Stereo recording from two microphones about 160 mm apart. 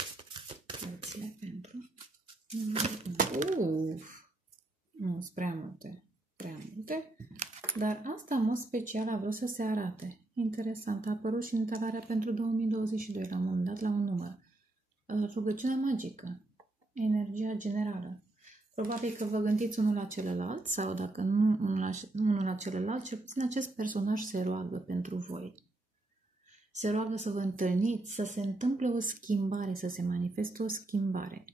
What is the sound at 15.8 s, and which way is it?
Speech, 55° right (ahead or behind).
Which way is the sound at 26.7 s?
45° right (ahead or behind).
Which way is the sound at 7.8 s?
55° right (ahead or behind).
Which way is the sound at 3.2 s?
50° right (ahead or behind).